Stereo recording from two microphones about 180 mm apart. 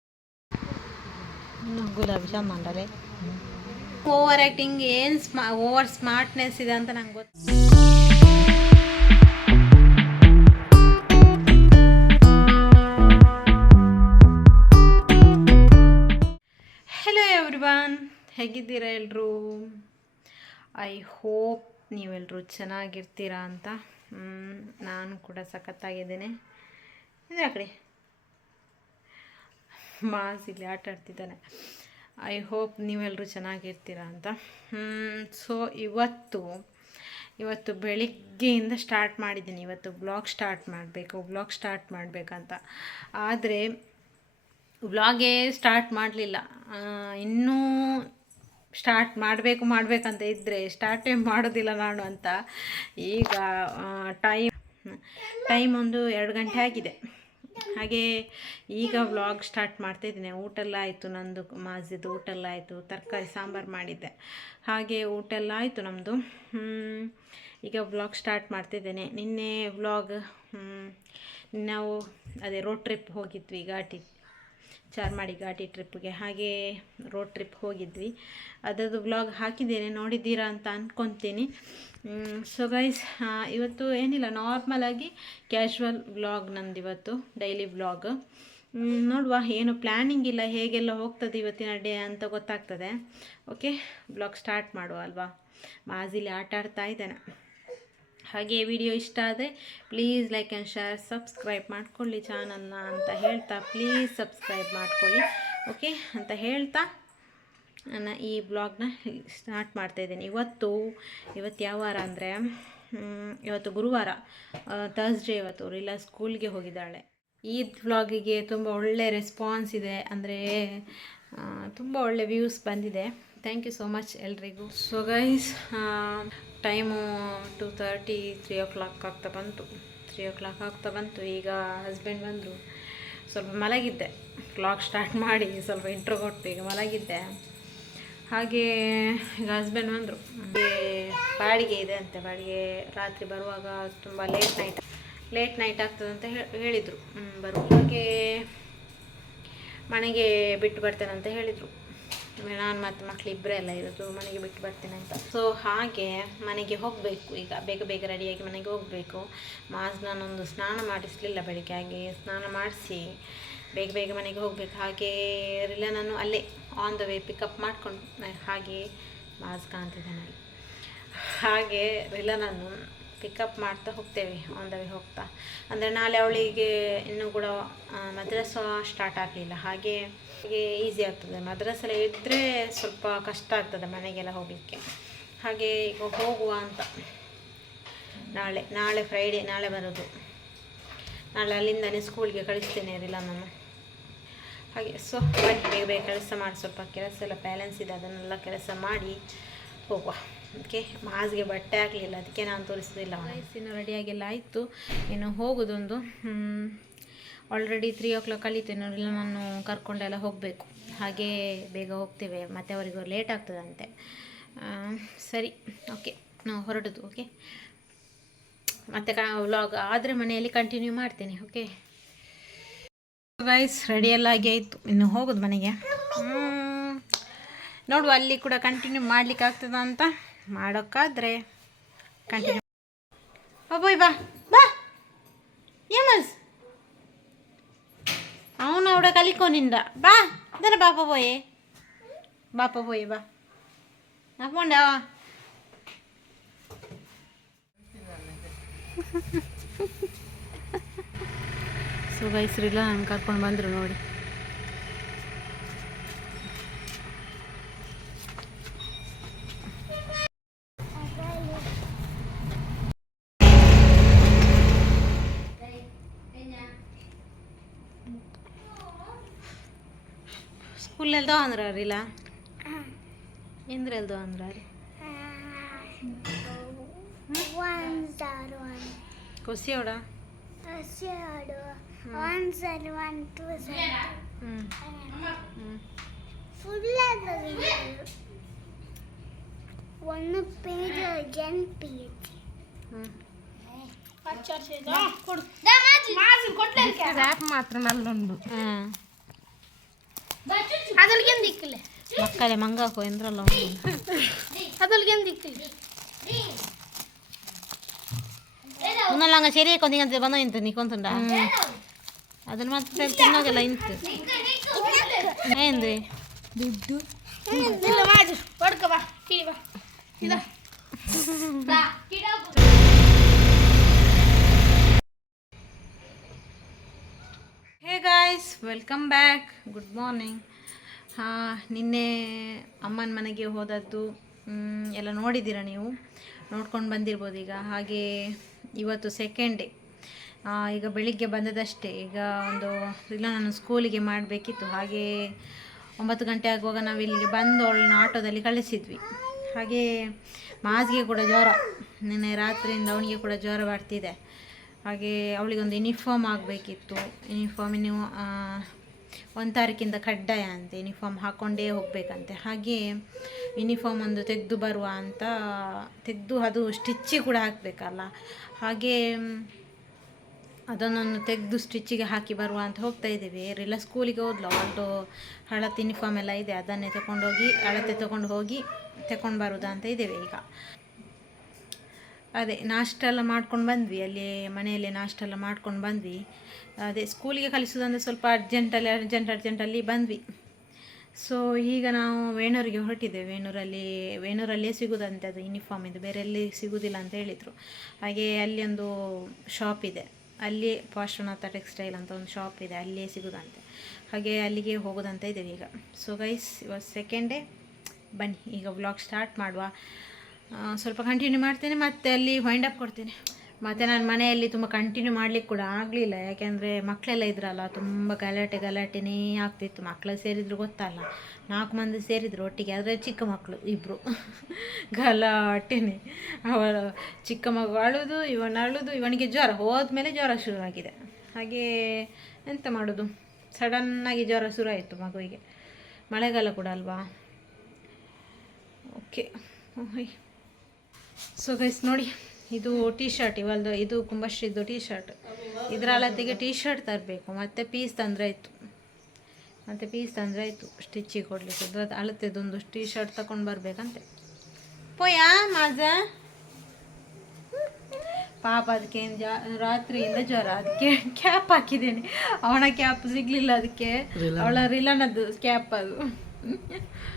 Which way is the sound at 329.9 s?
Centre (ahead or behind).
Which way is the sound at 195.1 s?
Centre (ahead or behind).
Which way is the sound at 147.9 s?
10° right (ahead or behind).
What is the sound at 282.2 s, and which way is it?
Child singing, 15° right (ahead or behind).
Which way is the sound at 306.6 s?
15° right (ahead or behind).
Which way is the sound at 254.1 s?
65° right (ahead or behind).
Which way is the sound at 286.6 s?
20° right (ahead or behind).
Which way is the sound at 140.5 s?
Centre (ahead or behind).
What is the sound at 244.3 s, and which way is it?
A woman's voice, 10° left (ahead or behind).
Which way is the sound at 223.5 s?
20° right (ahead or behind).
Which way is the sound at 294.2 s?
30° right (ahead or behind).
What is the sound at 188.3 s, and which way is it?
A woman's voice, centre (ahead or behind).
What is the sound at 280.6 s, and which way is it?
Speech, 15° right (ahead or behind).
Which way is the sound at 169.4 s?
5° left (ahead or behind).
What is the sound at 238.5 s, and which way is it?
A woman's voice, centre (ahead or behind).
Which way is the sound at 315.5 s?
5° left (ahead or behind).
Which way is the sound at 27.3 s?
15° right (ahead or behind).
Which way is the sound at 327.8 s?
Centre (ahead or behind).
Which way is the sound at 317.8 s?
30° right (ahead or behind).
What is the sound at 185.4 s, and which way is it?
Speech, centre (ahead or behind).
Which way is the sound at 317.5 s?
40° right (ahead or behind).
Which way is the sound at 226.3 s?
10° right (ahead or behind).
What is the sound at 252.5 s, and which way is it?
Speech, 10° right (ahead or behind).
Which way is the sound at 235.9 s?
15° left (ahead or behind).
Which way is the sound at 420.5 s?
10° right (ahead or behind).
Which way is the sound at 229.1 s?
15° right (ahead or behind).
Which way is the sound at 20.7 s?
5° right (ahead or behind).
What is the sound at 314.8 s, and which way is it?
Children playing, 50° right (ahead or behind).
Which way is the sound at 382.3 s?
5° right (ahead or behind).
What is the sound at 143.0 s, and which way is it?
A woman's voice, 5° right (ahead or behind).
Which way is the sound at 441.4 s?
10° left (ahead or behind).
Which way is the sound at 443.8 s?
5° left (ahead or behind).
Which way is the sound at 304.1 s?
25° right (ahead or behind).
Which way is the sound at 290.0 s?
20° right (ahead or behind).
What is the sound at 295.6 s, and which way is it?
A child's voice, 55° right (ahead or behind).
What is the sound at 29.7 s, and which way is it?
A woman's voice, 5° right (ahead or behind).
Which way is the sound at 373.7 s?
Centre (ahead or behind).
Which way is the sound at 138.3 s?
5° right (ahead or behind).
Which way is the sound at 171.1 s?
5° right (ahead or behind).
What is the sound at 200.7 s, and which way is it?
A woman's voice, centre (ahead or behind).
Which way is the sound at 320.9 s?
10° left (ahead or behind).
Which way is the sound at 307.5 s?
10° right (ahead or behind).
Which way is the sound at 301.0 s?
20° right (ahead or behind).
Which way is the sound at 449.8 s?
10° right (ahead or behind).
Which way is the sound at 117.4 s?
5° right (ahead or behind).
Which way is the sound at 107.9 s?
5° right (ahead or behind).